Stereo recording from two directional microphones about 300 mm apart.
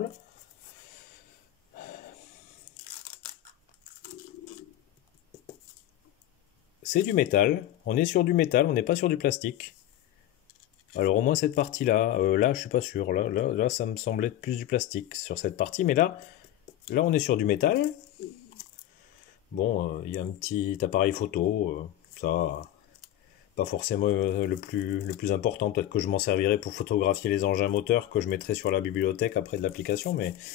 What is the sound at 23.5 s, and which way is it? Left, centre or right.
Speech, left.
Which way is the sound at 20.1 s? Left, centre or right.
Left.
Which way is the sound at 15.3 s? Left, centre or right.
Left.